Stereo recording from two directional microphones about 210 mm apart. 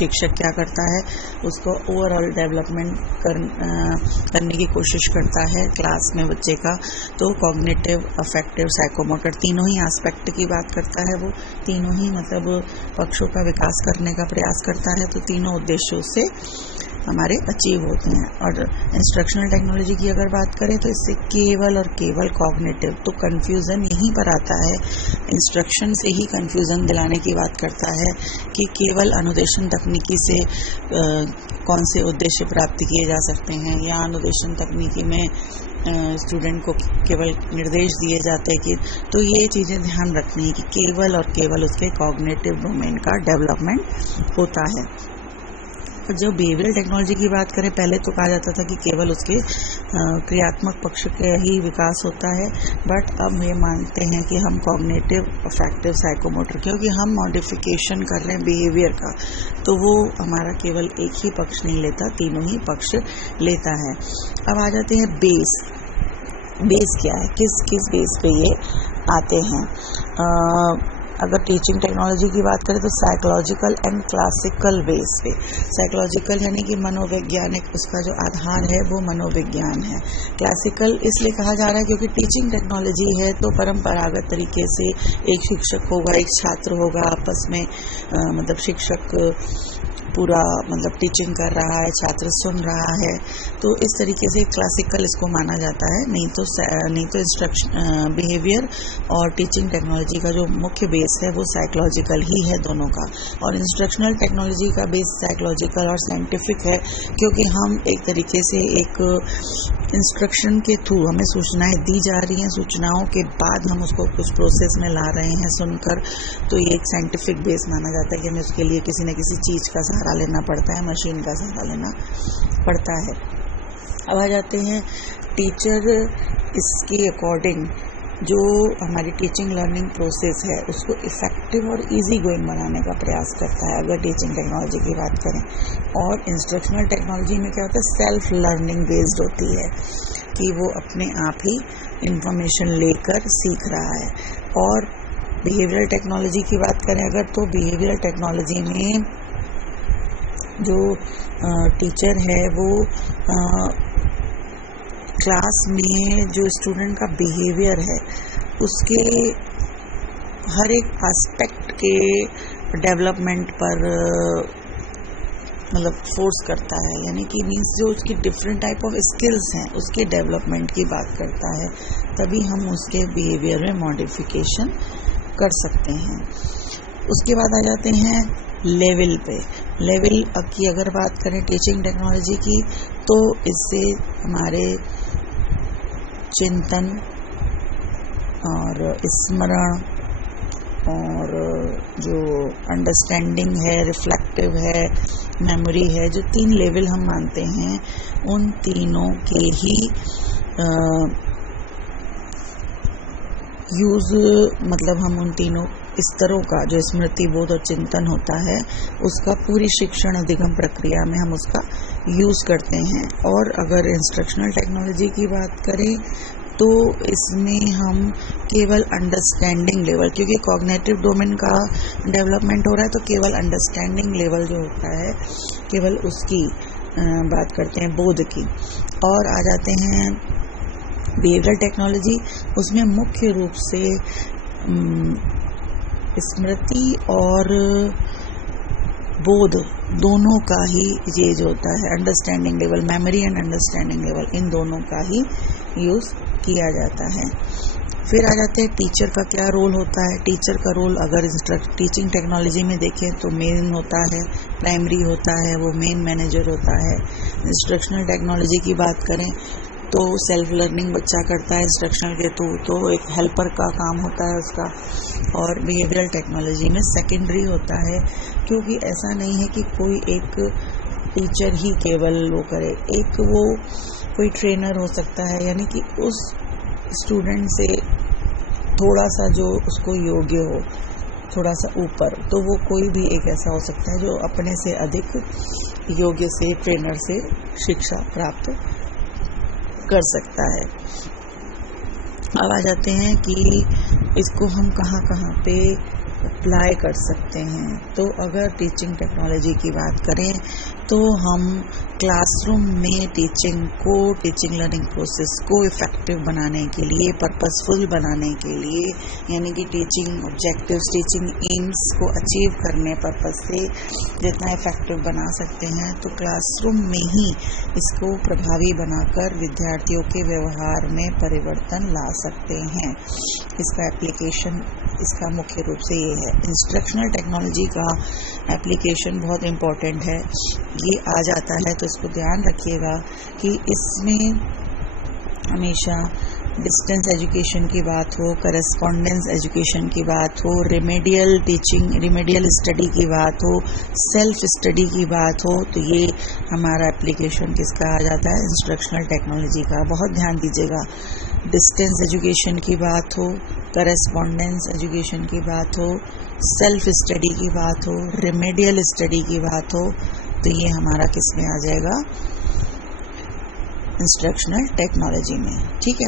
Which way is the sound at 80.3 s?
20° left (ahead or behind).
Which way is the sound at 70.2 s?
5° left (ahead or behind).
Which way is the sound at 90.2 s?
20° left (ahead or behind).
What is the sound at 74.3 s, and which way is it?
Speech, 10° right (ahead or behind).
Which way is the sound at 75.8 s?
15° left (ahead or behind).